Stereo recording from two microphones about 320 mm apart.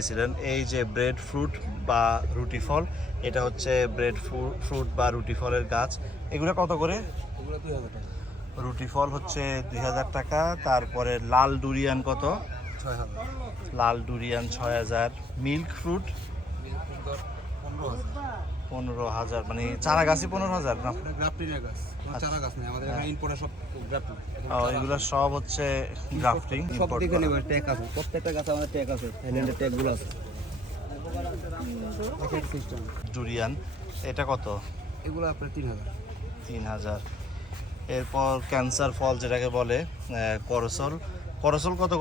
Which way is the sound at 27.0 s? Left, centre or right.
Right.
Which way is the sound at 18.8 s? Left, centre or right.
Centre.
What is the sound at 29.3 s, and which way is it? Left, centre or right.
Speech, right.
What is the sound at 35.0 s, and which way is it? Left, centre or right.
Speech, right.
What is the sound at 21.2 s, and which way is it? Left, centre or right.
A man's voice, right.